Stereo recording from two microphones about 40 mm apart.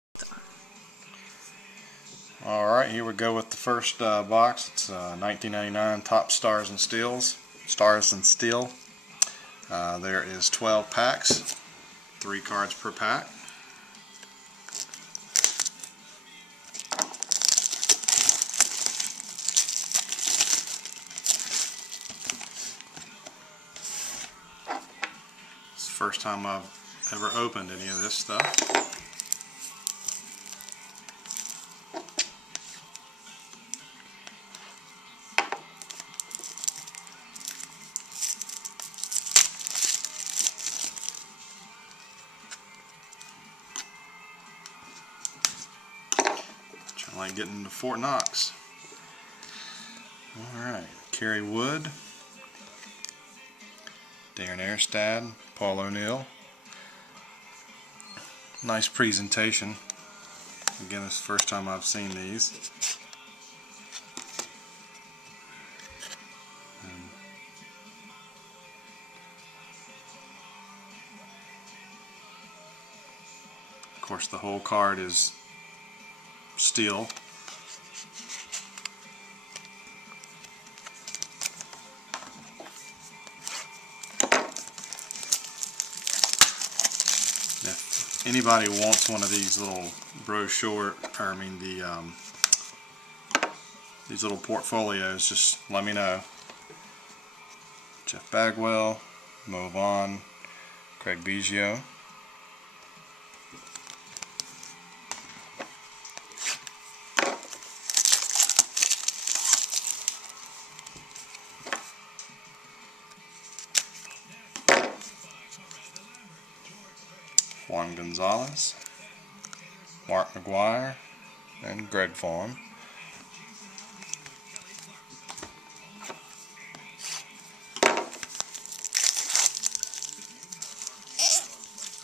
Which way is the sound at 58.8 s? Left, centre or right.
Left.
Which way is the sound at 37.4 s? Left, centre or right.
Centre.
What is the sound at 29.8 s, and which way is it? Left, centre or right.
Music, right.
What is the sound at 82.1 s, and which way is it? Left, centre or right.
Music, centre.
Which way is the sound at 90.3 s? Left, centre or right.
Left.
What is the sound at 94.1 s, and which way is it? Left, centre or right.
Speech, left.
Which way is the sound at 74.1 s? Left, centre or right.
Left.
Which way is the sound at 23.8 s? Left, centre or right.
Centre.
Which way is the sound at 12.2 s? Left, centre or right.
Centre.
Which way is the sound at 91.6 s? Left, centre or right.
Left.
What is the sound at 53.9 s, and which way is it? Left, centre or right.
Speech, left.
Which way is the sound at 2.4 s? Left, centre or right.
Left.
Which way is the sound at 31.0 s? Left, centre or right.
Centre.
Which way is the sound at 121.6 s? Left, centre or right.
Left.